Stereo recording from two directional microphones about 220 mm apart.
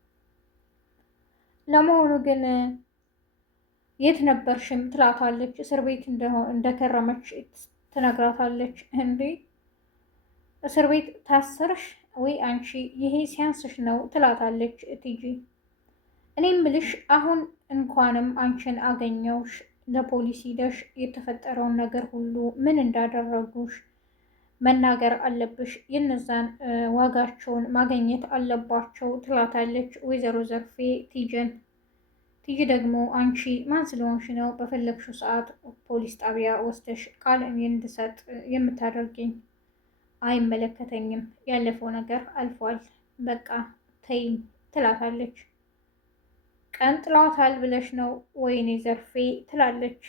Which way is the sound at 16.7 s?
35° left (ahead or behind).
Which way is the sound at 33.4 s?
35° left (ahead or behind).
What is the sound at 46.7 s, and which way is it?
Speech, 35° left (ahead or behind).